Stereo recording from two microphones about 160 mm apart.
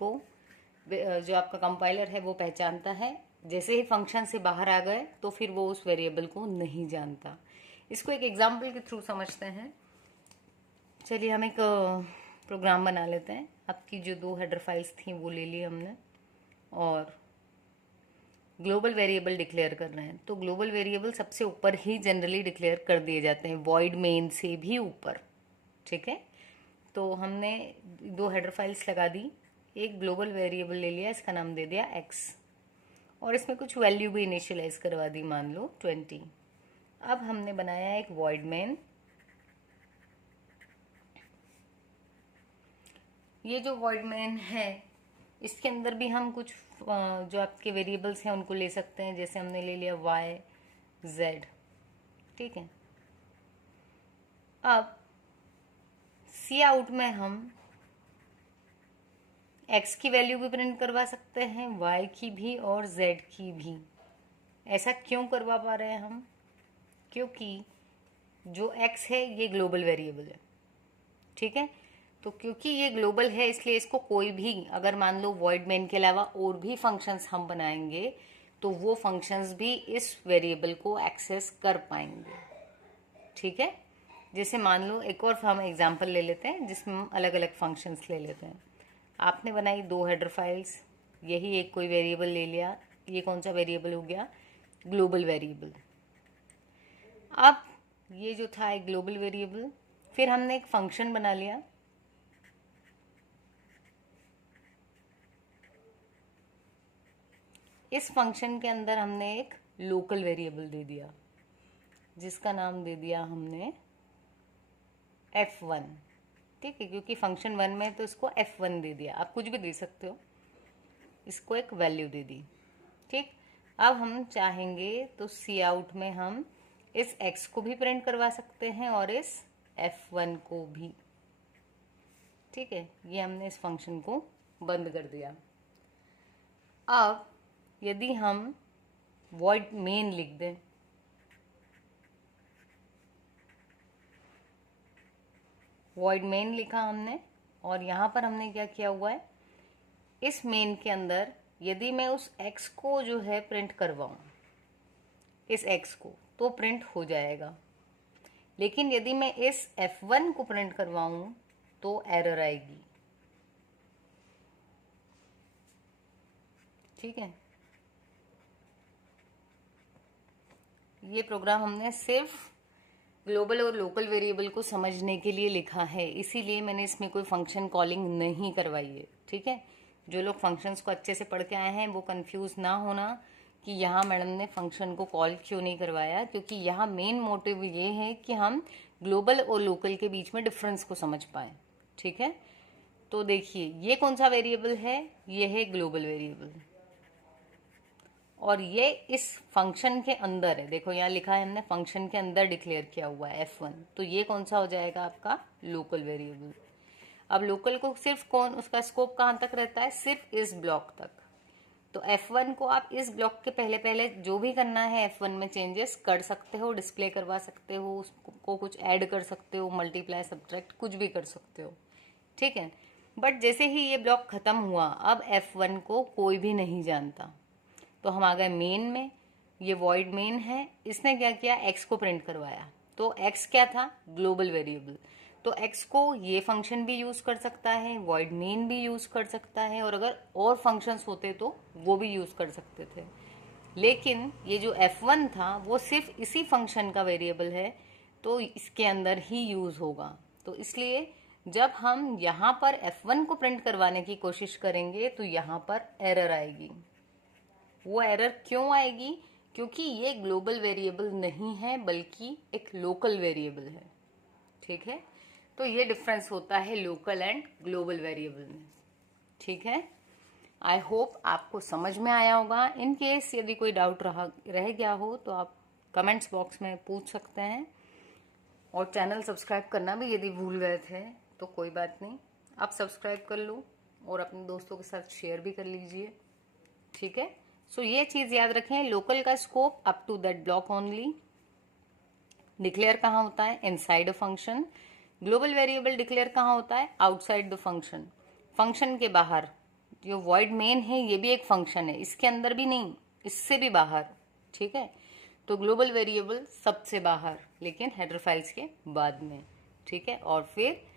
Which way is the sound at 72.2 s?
50° right (ahead or behind).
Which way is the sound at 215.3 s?
40° right (ahead or behind).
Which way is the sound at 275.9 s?
45° right (ahead or behind).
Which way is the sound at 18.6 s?
50° right (ahead or behind).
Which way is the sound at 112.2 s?
40° right (ahead or behind).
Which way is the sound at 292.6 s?
35° right (ahead or behind).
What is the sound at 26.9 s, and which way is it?
A woman's voice, 50° right (ahead or behind).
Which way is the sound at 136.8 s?
30° right (ahead or behind).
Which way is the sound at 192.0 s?
35° right (ahead or behind).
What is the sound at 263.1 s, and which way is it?
A woman's voice, 30° right (ahead or behind).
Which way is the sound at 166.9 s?
30° right (ahead or behind).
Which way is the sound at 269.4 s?
40° right (ahead or behind).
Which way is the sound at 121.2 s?
40° right (ahead or behind).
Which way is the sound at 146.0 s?
35° right (ahead or behind).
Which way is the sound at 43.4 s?
35° right (ahead or behind).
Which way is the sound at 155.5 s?
40° right (ahead or behind).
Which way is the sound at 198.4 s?
35° right (ahead or behind).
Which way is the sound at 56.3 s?
45° right (ahead or behind).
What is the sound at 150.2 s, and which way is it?
A woman's voice, 35° right (ahead or behind).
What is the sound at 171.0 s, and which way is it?
Speech, 25° right (ahead or behind).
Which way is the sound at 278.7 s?
15° right (ahead or behind).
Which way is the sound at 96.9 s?
45° right (ahead or behind).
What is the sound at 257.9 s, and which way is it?
A woman's voice, 35° right (ahead or behind).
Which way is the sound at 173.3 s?
5° right (ahead or behind).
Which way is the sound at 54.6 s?
45° right (ahead or behind).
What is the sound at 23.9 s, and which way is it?
A woman's voice, 45° right (ahead or behind).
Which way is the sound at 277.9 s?
50° right (ahead or behind).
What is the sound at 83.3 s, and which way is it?
A woman's voice, 40° right (ahead or behind).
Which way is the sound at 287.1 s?
30° right (ahead or behind).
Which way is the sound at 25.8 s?
45° right (ahead or behind).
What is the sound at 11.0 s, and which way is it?
A woman's voice, 40° right (ahead or behind).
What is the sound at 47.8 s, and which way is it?
A woman's voice, 40° right (ahead or behind).